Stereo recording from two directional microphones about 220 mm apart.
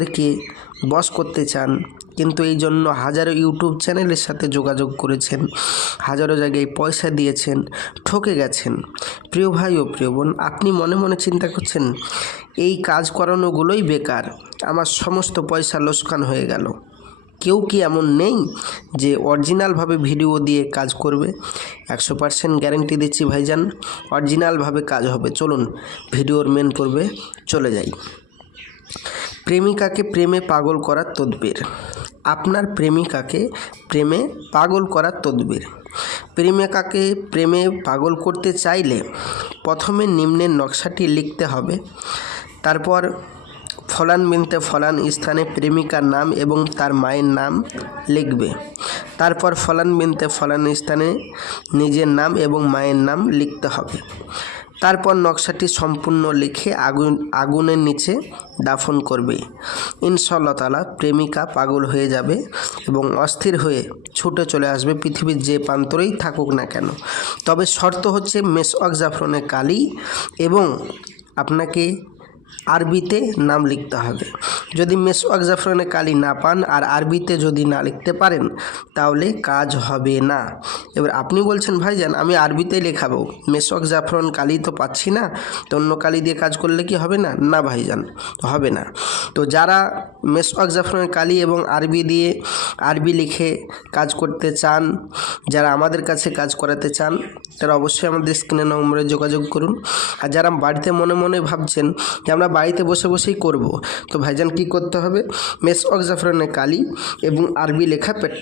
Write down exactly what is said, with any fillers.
থেকে বস করতে চান, কিন্তু এই জন্য হাজারো ইউটিউব চ্যানেলের সাথে যোগাযোগ করেছেন, হাজারো জায়গায় পয়সা দিয়েছেন, ঠকে গেছেন। প্রিয় ভাই ও প্রিয় বোন, আপনি মনে মনে চিন্তা করছেন এই কাজ করানোগুলোই বেকার, আমার সমস্ত পয়সা লোকসান হয়ে গেল। কেউ কি এমন নেই যে অরিজিনালভাবে ভিডিও দিয়ে কাজ করবে? একশো পার্সেন্ট গ্যারেন্টি দিচ্ছি ভাইজান, অরিজিনালভাবে কাজ হবে। চলুন ভিডিওর মেন পর্বে চলে যাই। প্রেমিকাকে প্রেমে পাগল করার তদবির। আপনার প্রেমিকাকে প্রেমে পাগল করার তদবির। প্রেমিকাকে প্রেমে পাগল করতে চাইলে প্রথমে নিম্নের নকশাটি লিখতে হবে, তারপর ফলান বিনতে ফলান স্থানে প্রেমিকার নাম এবং তার মায়ের নাম লিখবে। তারপর ফলান বিনতে ফলান স্থানে নিজের নাম এবং মায়ের নাম লিখতে হবে। তারপর নকশাটি সম্পূর্ণ লিখে আগুন আগুনের নিচে দাফন করবে। ইনশাআল্লাহ তাআলা প্রেমিকা পাগল হয়ে যাবে এবং অস্থির হয়ে ছুটে চলে আসবে পৃথিবীর যে প্রান্তরেই থাকুক না কেন। তবে শর্ত হচ্ছে মেসওয়াক জাফরানের কালি এবং আপনাকে আরবিতে নাম লিখতে হবে। যদি মেসওয়াক জাফরানের কালি না পান আর আরবিতে যদি না লিখতে পারেন তাহলে কাজ হবে না। এবার আপনি বলছেন ভাইজান আমি আরবিতে লেখাবো, মেসওয়াক জাফরান কালি তো পাচ্ছি না, তো অন্য কালি দিয়ে কাজ করলে কি হবে না? না ভাইজান, হবে না। তো যারা মেসওয়াক জাফরানের কালি এবং আরবি দিয়ে আরবি লিখে কাজ করতে চান, যারা আমাদের কাছে কাজ করাতে চান, তারা অবশ্যই আমাদের স্ক্রিনে নম্বরে যোগাযোগ করুন। আর যারা বাড়িতে মনে মনে ভাবছেন যে আমরা বাড়িতে বসে বসেই করব, তো ভাইজান কি করতে হবে? মেসওয়াক জাফরানের কালি এবং আরবি লেখা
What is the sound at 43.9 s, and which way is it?
Speech, 45° left (ahead or behind).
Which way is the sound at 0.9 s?
45° left (ahead or behind).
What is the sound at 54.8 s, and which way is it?
Speech, 45° left (ahead or behind).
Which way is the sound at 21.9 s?
40° left (ahead or behind).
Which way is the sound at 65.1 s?
45° left (ahead or behind).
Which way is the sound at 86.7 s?
45° left (ahead or behind).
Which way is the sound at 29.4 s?
45° left (ahead or behind).